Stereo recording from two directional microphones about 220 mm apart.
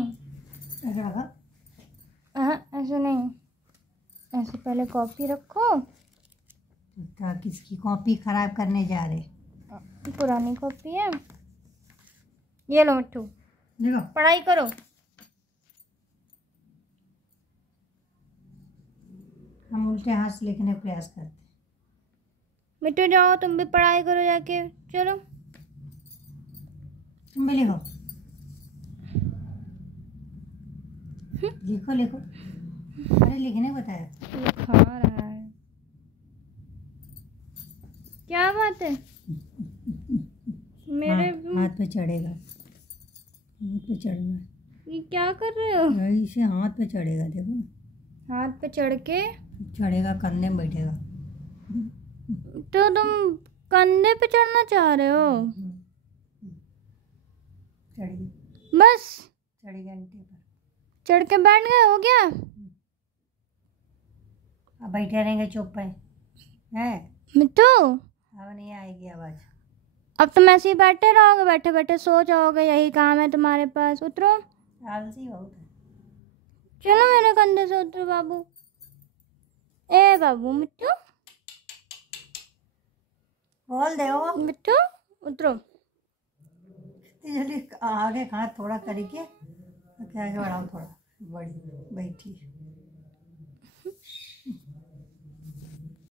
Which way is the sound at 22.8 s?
35° right (ahead or behind).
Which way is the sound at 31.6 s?
30° left (ahead or behind).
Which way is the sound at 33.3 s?
30° left (ahead or behind).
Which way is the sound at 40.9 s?
30° right (ahead or behind).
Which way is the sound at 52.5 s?
45° right (ahead or behind).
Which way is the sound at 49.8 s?
35° left (ahead or behind).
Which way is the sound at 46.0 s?
35° left (ahead or behind).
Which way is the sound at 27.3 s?
30° left (ahead or behind).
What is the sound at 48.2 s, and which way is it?
Speech, 35° right (ahead or behind).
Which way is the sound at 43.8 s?
35° left (ahead or behind).